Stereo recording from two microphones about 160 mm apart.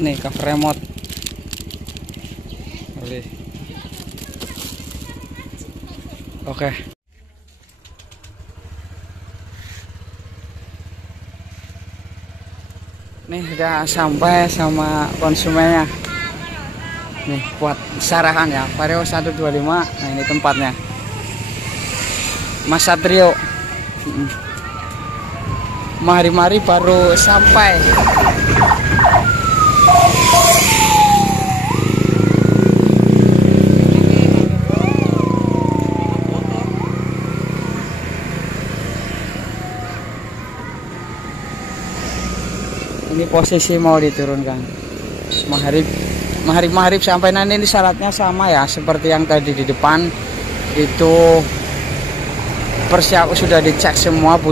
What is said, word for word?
Nih cover remote. Boleh. Oke. Okay. Nih udah sampai sama konsumennya. Nih buat sarahan ya, Vario seratus dua puluh lima. Nah ini tempatnya, Mas Satrio. Mari-mari baru sampai. Ini posisi mau diturunkan. Maghrib, maghrib, maghrib sampai nanti ini syaratnya sama ya seperti yang tadi di depan itu. Persiap sudah dicek semua.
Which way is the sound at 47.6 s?
30° left (ahead or behind).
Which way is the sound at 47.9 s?
50° left (ahead or behind).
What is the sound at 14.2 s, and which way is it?
Speech, centre (ahead or behind).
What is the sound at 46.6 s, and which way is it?
Speech, 5° right (ahead or behind).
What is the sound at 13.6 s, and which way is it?
Speech, 30° right (ahead or behind).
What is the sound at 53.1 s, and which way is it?
Speech, 5° left (ahead or behind).